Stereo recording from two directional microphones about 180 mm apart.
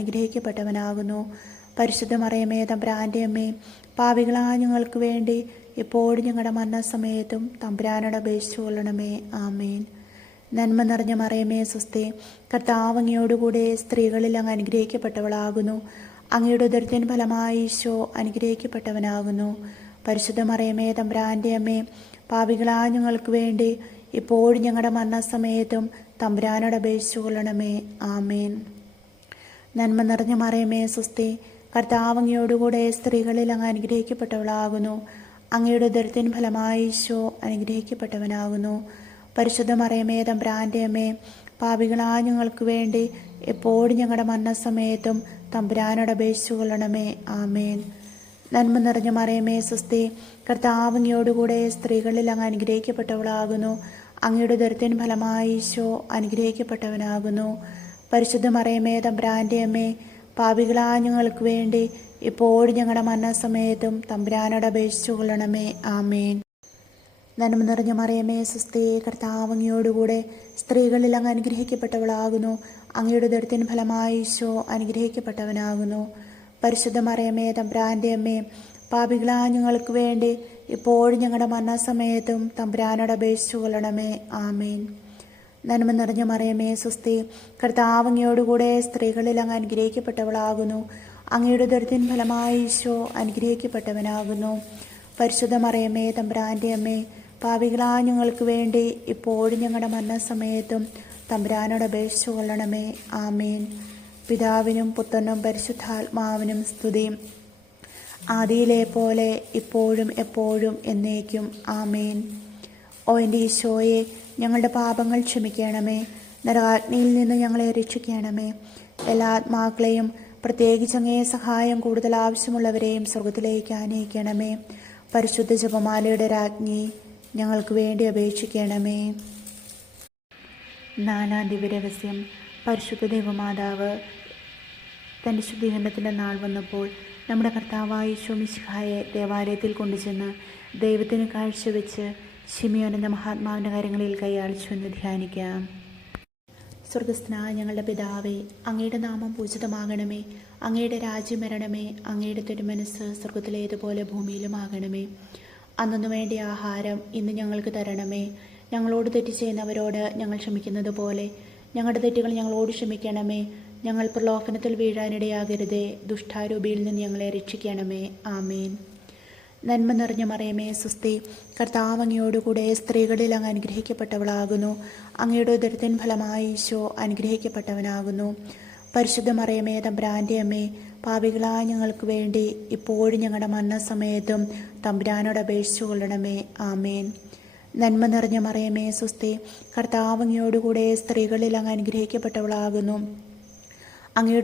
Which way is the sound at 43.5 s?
15° left (ahead or behind).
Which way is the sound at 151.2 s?
5° left (ahead or behind).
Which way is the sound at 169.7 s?
Centre (ahead or behind).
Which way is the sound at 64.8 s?
15° left (ahead or behind).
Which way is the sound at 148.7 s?
5° left (ahead or behind).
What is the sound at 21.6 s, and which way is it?
A woman's voice, 15° left (ahead or behind).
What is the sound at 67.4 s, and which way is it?
Speech, 20° left (ahead or behind).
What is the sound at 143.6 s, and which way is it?
A woman's voice, centre (ahead or behind).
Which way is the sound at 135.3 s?
Centre (ahead or behind).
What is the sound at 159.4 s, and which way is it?
A woman's voice, centre (ahead or behind).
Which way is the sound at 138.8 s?
5° right (ahead or behind).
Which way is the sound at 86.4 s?
15° left (ahead or behind).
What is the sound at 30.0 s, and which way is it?
A woman's voice, 15° left (ahead or behind).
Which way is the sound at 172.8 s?
20° left (ahead or behind).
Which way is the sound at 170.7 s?
15° left (ahead or behind).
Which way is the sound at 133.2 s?
10° left (ahead or behind).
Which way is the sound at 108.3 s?
15° left (ahead or behind).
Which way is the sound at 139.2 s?
10° left (ahead or behind).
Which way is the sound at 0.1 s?
15° left (ahead or behind).